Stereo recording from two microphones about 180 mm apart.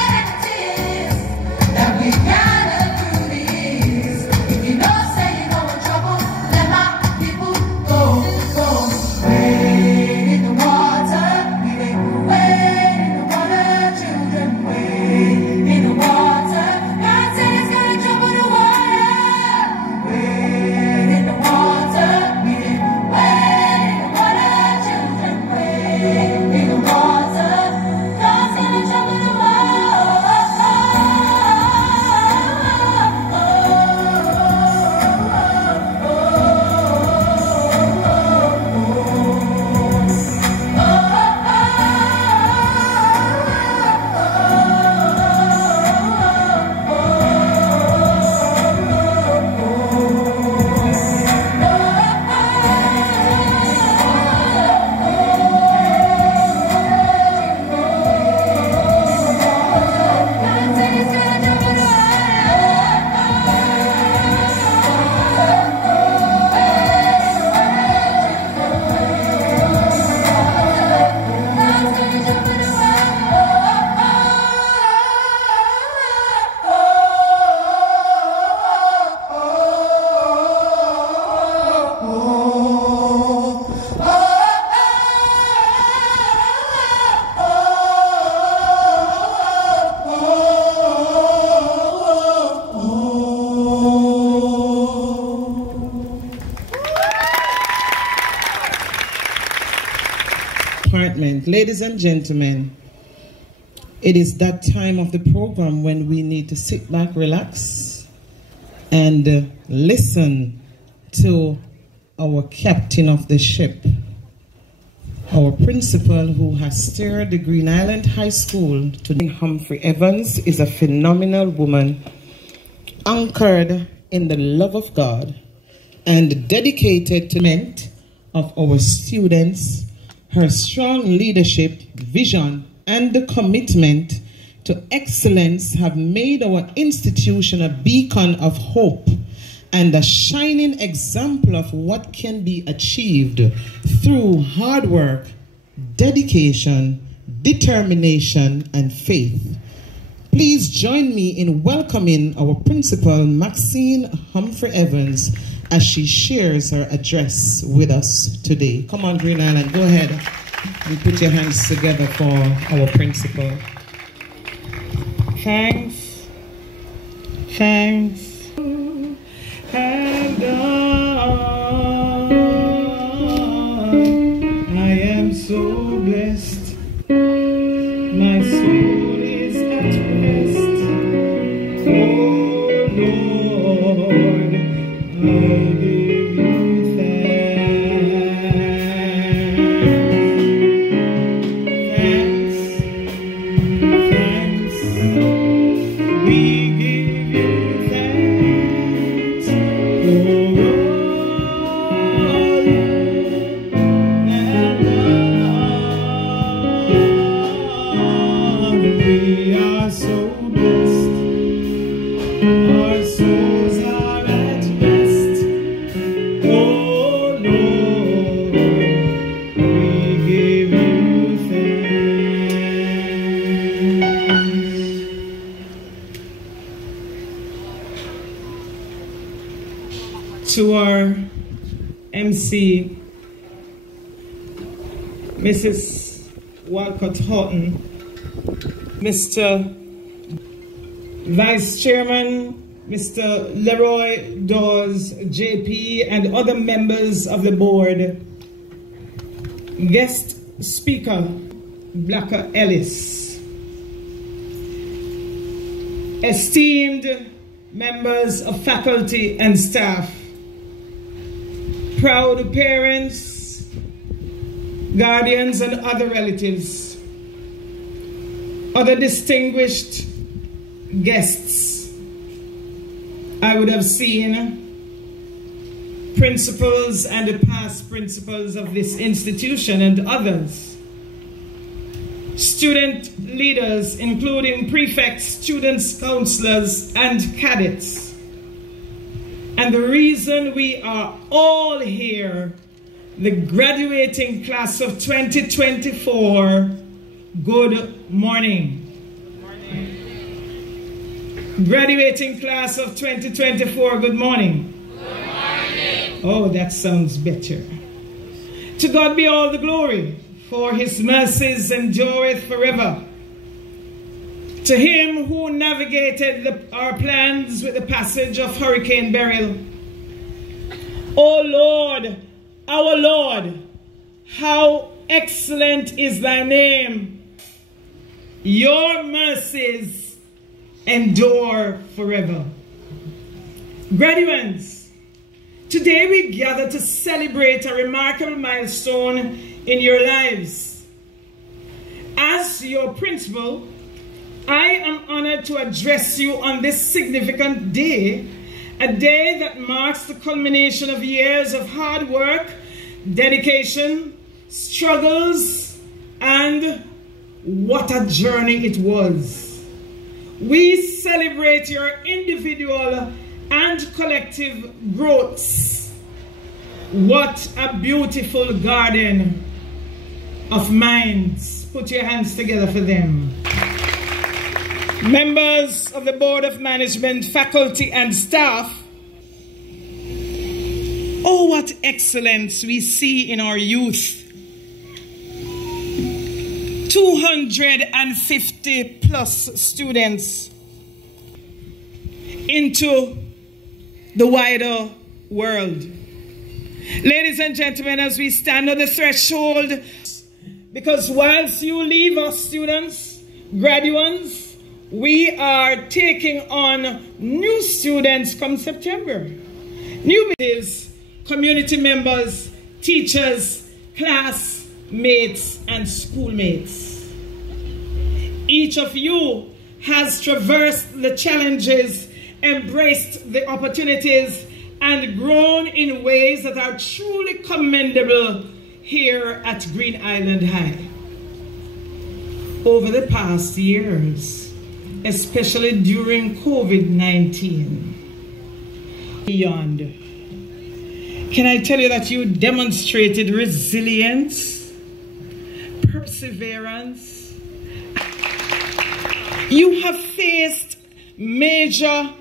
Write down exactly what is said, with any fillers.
Ladies and gentlemen, it is that time of the program when we need to sit back, relax, and uh, listen to our captain of the ship, our principal who has steered the Green Island High School to Humphrey Evans is a phenomenal woman, anchored in the love of God and dedicated to the development of our students. Her strong leadership, vision, and the commitment to excellence have made our institution a beacon of hope and a shining example of what can be achieved through hard work, dedication, determination, and faith. Please join me in welcoming our principal, Maxine Humphrey Evans, as she shares her address with us today. Come on, Green Island, go ahead and put your hands together for our principal. Thanks, thanks, and God, I am so blessed, my soul is at rest, oh Lord, I give you thanks, thanks, thanks, we give you thanks for all you have done. We are so blessed, our souls are at rest, oh Lord, we give you thanks. To our M C Missus Walcott Houghton, Mister Vice Chairman, Mister Leroy Dawes, J P, and other members of the board, guest speaker, Blacker Ellis, esteemed members of faculty and staff, proud parents, guardians, and other relatives, other distinguished guests I would have seen, principals and the past principals of this institution and others, student leaders, including prefects, students, counselors, and cadets. And the reason we are all here, the graduating class of twenty twenty-four, good morning. Good morning. Graduating class of twenty twenty-four, good morning. Good morning. Oh, that sounds better. To God be all the glory, for his mercies endureth forever. To him who navigated the, our plans with the passage of Hurricane Beryl. O Lord, our Lord, how excellent is thy name. Your mercies endure forever. Graduates, today we gather to celebrate a remarkable milestone in your lives. As your principal, I am honored to address you on this significant day, a day that marks the culmination of years of hard work, dedication, struggles, and what a journey it was. We celebrate your individual and collective growths. What a beautiful garden of minds. Put your hands together for them. Members of the Board of Management, faculty, and staff, oh, what excellence we see in our youth. two hundred fifty plus students into the wider world. Ladies and gentlemen, as we stand on the threshold, because whilst you leave us, students, graduates, we are taking on new students come September. New community members, teachers, classmates, and schoolmates. Each of you has traversed the challenges, embraced the opportunities, and grown in ways that are truly commendable here at Green Island High. Over the past years, especially during COVID nineteen, beyond, can I tell you that you demonstrated resilience, perseverance. You have faced major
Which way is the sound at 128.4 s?
40° right (ahead or behind).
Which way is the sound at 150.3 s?
45° right (ahead or behind).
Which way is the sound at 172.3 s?
40° right (ahead or behind).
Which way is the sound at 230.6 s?
45° right (ahead or behind).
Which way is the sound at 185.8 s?
35° right (ahead or behind).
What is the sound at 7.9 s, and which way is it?
Music, 45° left (ahead or behind).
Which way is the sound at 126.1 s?
50° left (ahead or behind).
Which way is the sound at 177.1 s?
45° right (ahead or behind).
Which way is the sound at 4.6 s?
50° left (ahead or behind).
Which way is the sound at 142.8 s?
45° right (ahead or behind).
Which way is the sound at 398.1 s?
5° left (ahead or behind).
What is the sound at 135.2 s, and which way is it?
A woman's voice, 50° right (ahead or behind).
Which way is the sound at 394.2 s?
Centre (ahead or behind).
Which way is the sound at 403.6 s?
5° left (ahead or behind).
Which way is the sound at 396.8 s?
5° left (ahead or behind).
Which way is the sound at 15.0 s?
50° left (ahead or behind).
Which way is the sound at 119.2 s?
10° left (ahead or behind).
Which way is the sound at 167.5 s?
Centre (ahead or behind).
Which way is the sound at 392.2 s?
Centre (ahead or behind).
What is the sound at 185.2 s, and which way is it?
Music, 40° right (ahead or behind).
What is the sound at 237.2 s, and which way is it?
Speech, 35° right (ahead or behind).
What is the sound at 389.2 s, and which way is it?
Speech, 85° left.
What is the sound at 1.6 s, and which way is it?
Music, 50° left (ahead or behind).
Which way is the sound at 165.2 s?
5° left (ahead or behind).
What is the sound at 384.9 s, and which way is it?
Music, 80° left.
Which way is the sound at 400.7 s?
15° left (ahead or behind).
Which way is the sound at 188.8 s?
40° right (ahead or behind).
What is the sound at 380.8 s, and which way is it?
Speech, 65° left (ahead or behind).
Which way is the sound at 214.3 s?
45° right (ahead or behind).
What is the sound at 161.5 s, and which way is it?
Speech, 25° right (ahead or behind).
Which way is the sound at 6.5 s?
45° left (ahead or behind).